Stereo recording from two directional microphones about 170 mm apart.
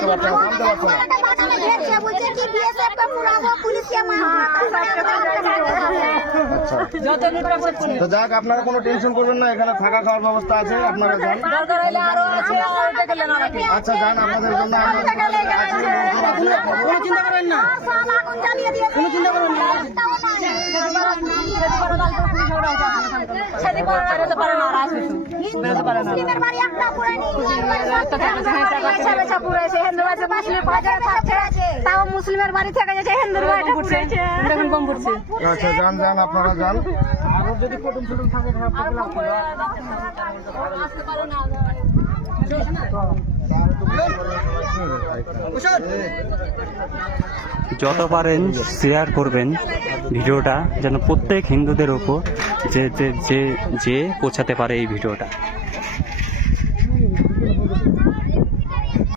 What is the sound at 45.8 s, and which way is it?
Speech, 55° right (ahead or behind).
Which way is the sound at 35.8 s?
55° left (ahead or behind).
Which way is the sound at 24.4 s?
10° right (ahead or behind).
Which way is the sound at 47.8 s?
15° right (ahead or behind).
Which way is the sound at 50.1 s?
15° right (ahead or behind).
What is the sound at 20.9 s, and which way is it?
Child singing, 25° right (ahead or behind).